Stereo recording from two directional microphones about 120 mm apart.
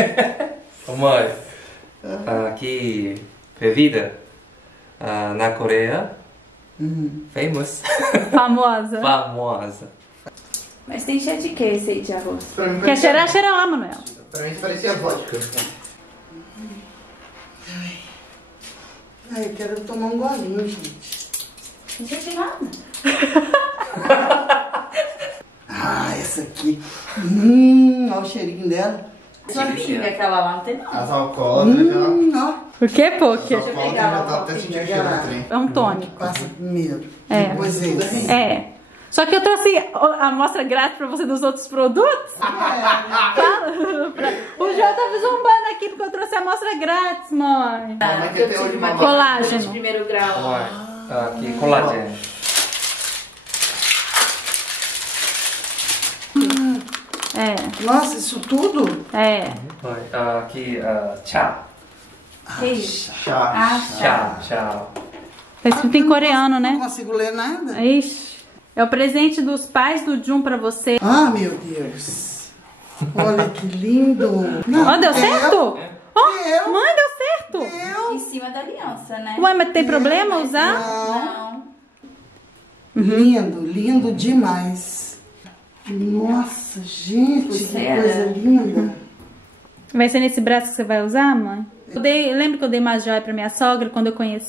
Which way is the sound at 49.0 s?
15° right (ahead or behind).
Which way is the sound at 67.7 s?
15° right (ahead or behind).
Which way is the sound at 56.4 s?
10° right (ahead or behind).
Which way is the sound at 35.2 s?
15° right (ahead or behind).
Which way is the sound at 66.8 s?
5° left (ahead or behind).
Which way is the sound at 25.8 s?
5° left (ahead or behind).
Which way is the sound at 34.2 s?
15° right (ahead or behind).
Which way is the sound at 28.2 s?
15° right (ahead or behind).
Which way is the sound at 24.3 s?
15° right (ahead or behind).